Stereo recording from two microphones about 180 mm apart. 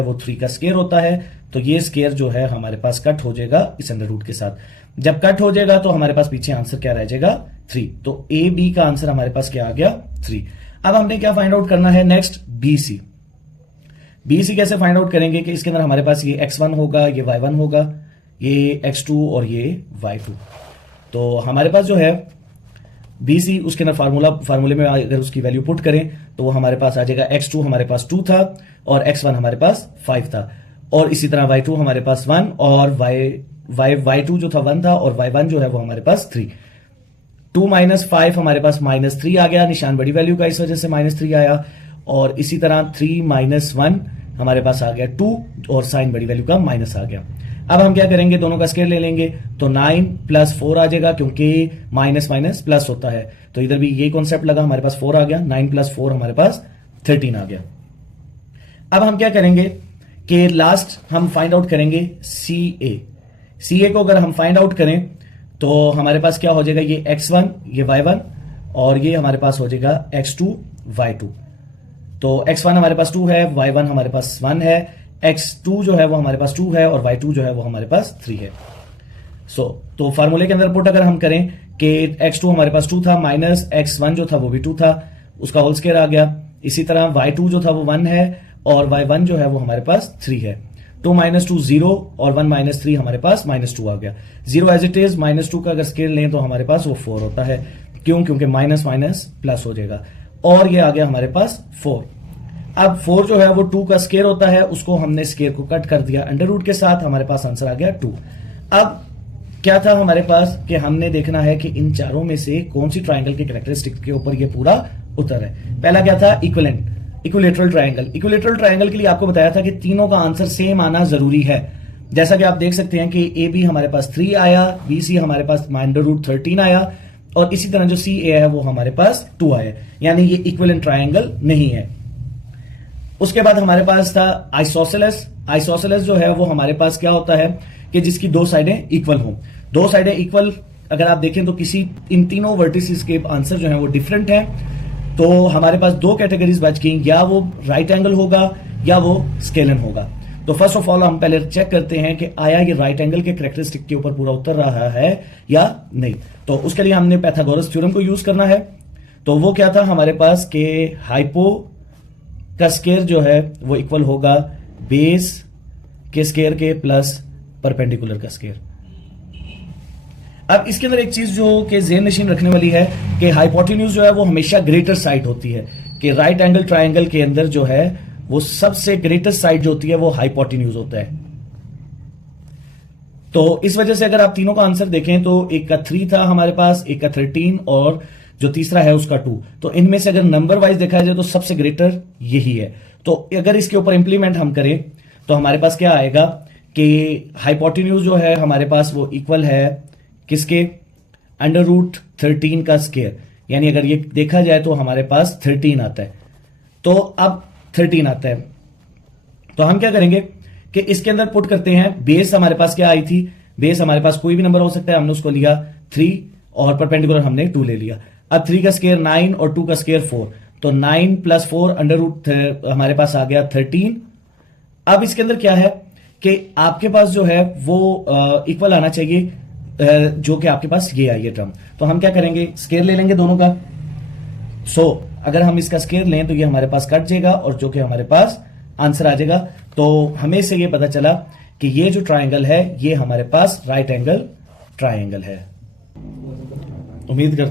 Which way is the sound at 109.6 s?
50° left (ahead or behind).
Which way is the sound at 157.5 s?
50° left (ahead or behind).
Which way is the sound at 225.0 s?
50° left (ahead or behind).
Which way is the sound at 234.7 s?
50° left (ahead or behind).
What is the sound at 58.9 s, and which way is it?
Speech, 50° left (ahead or behind).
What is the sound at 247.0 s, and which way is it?
A man's voice, 50° left (ahead or behind).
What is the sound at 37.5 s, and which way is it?
A man's voice, 50° left (ahead or behind).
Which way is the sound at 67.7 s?
50° left (ahead or behind).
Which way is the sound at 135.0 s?
50° left (ahead or behind).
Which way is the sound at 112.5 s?
50° left (ahead or behind).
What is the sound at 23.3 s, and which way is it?
A man's voice, 50° left (ahead or behind).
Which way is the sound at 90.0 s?
50° left (ahead or behind).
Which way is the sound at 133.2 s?
45° left (ahead or behind).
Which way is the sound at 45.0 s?
50° left (ahead or behind).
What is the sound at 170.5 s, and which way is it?
Speech, 55° left (ahead or behind).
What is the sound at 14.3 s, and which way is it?
A man's voice, 50° left (ahead or behind).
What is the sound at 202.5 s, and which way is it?
Speech, 50° left (ahead or behind).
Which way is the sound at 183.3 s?
50° left (ahead or behind).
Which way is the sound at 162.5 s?
45° left (ahead or behind).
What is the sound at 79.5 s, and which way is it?
Speech, 50° left (ahead or behind).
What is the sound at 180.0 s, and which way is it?
A man's voice, 50° left (ahead or behind).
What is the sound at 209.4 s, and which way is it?
Speech, 50° left (ahead or behind).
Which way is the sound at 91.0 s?
50° left (ahead or behind).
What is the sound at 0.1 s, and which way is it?
A man's voice, 50° left (ahead or behind).